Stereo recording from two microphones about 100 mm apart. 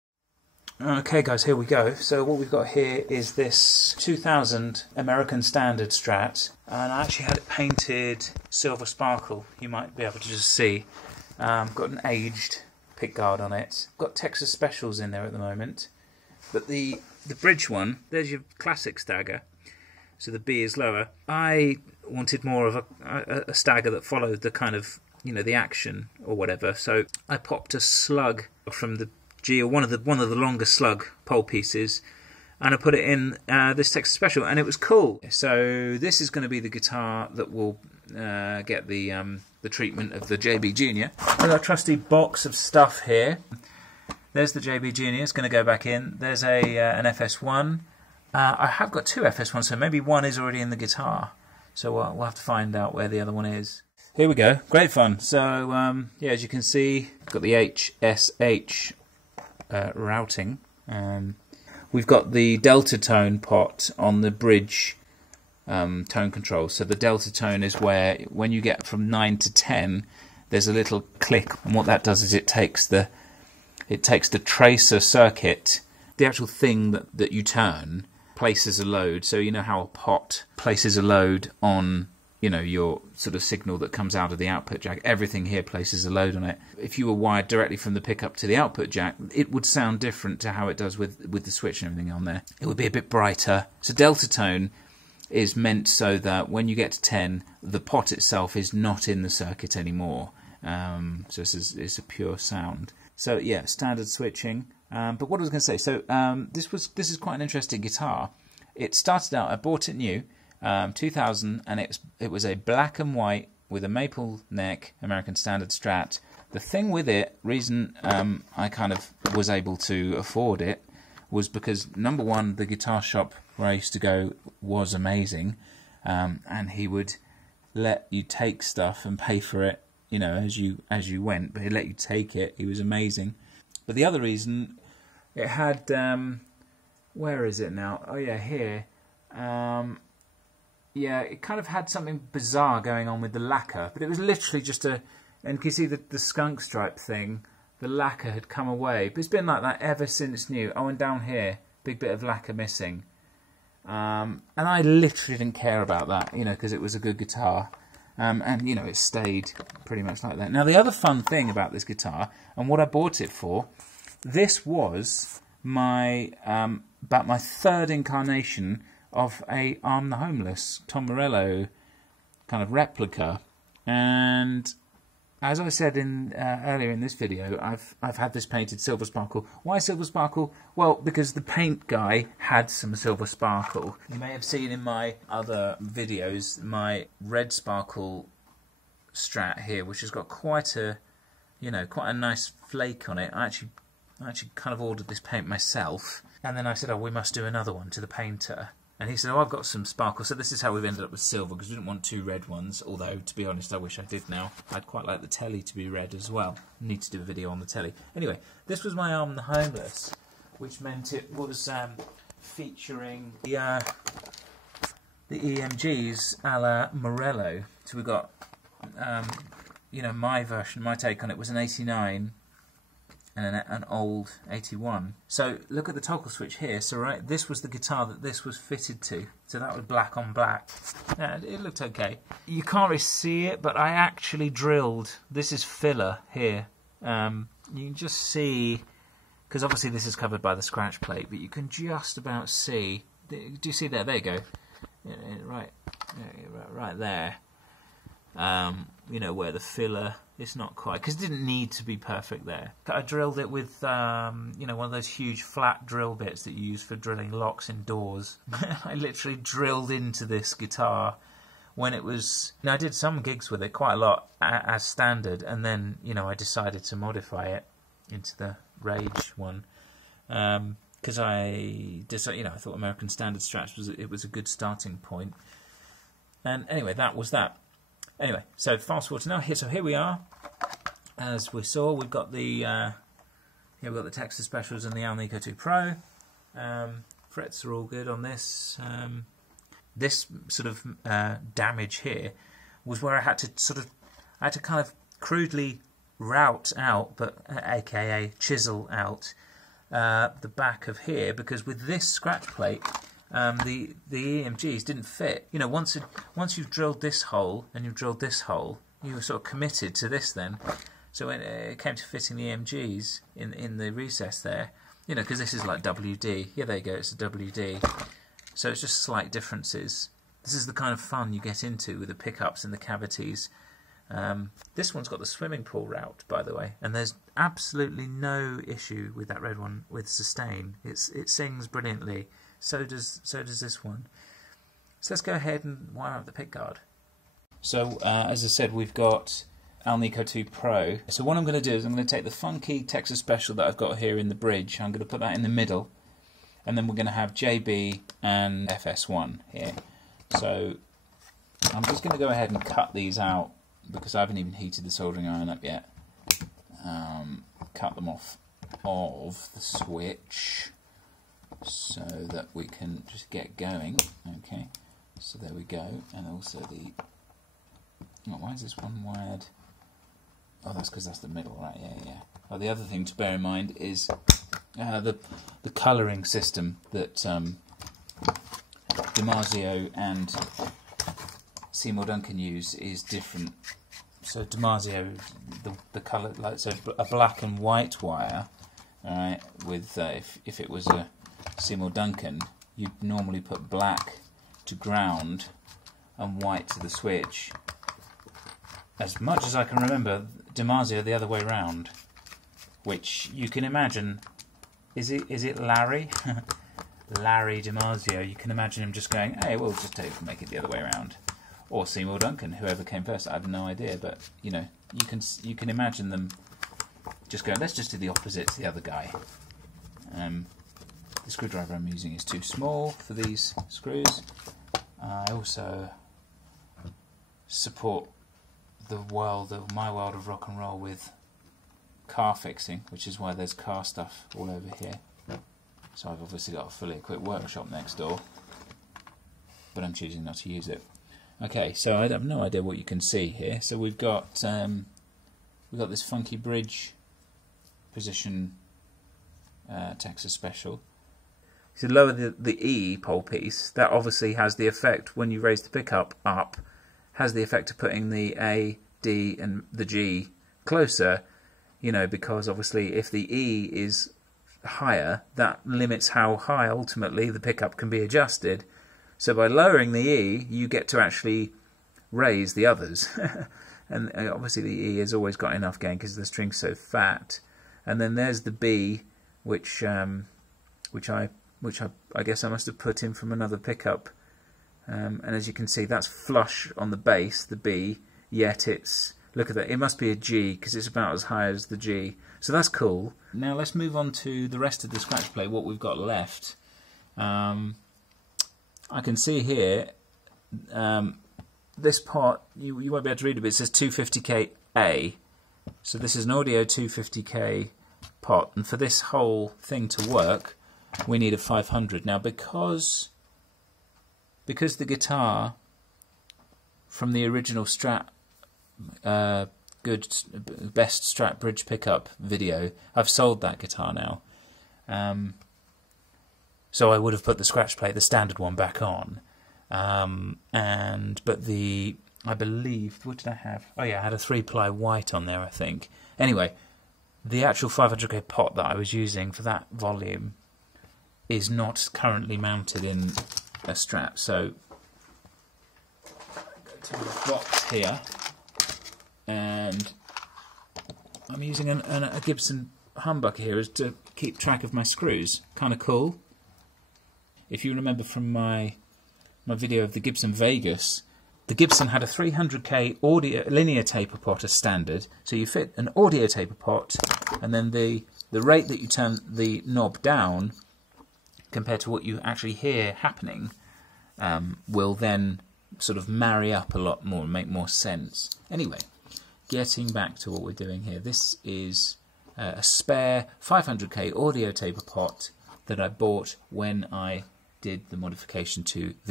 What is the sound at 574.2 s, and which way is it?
Speech, 40° right (ahead or behind).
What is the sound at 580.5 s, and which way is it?
Speech, 65° right (ahead or behind).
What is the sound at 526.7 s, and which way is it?
Speech, 60° right (ahead or behind).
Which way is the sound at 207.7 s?
70° right (ahead or behind).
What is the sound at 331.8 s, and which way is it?
Speech, 15° right (ahead or behind).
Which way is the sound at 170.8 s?
50° right (ahead or behind).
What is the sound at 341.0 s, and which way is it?
Speech, 90° right.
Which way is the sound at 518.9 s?
55° right (ahead or behind).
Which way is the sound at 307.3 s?
Centre (ahead or behind).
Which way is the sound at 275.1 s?
70° right (ahead or behind).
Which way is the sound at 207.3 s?
45° right (ahead or behind).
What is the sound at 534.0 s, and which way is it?
Speech, 90° right.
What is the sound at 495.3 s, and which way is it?
Speech, 85° right.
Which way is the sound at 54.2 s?
65° right (ahead or behind).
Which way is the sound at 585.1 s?
75° right (ahead or behind).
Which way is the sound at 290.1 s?
10° left (ahead or behind).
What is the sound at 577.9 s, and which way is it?
Speech, 50° right (ahead or behind).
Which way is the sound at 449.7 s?
55° right (ahead or behind).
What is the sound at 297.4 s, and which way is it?
Speech, 5° right (ahead or behind).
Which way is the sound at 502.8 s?
60° right (ahead or behind).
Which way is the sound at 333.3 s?
30° right (ahead or behind).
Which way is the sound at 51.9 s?
25° right (ahead or behind).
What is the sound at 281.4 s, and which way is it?
Speech, 50° right (ahead or behind).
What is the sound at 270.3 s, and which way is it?
Speech, 90° right.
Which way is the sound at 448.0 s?
55° right (ahead or behind).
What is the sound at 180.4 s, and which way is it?
Speech, 30° right (ahead or behind).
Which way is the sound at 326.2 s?
20° right (ahead or behind).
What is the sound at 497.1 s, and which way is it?
Speech, 70° right (ahead or behind).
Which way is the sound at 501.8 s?
40° right (ahead or behind).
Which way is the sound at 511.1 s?
90° right.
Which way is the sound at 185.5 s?
30° right (ahead or behind).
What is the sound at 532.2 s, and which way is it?
Speech, 45° right (ahead or behind).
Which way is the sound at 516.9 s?
45° right (ahead or behind).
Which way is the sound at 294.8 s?
30° right (ahead or behind).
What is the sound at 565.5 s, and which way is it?
Speech, 65° right (ahead or behind).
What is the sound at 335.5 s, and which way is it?
Speech, 20° right (ahead or behind).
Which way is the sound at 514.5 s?
45° right (ahead or behind).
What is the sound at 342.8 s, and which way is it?
Speech, 65° right (ahead or behind).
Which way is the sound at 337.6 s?
90° right.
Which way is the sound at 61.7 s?
20° right (ahead or behind).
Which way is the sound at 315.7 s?
15° right (ahead or behind).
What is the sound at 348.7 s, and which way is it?
Speech, 65° right (ahead or behind).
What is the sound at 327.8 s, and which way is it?
Speech, 35° right (ahead or behind).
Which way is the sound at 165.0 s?
25° right (ahead or behind).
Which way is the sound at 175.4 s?
40° right (ahead or behind).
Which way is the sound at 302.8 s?
30° right (ahead or behind).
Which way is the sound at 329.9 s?
35° right (ahead or behind).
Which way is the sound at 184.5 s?
Centre (ahead or behind).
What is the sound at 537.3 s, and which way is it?
Speech, 75° right (ahead or behind).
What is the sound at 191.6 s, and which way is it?
Speech, 10° right (ahead or behind).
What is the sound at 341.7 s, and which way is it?
Speech, 50° right (ahead or behind).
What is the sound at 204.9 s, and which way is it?
Speech, 90° right.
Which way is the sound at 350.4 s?
70° right (ahead or behind).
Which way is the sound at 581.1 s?
80° right.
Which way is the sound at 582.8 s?
50° right (ahead or behind).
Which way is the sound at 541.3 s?
55° right (ahead or behind).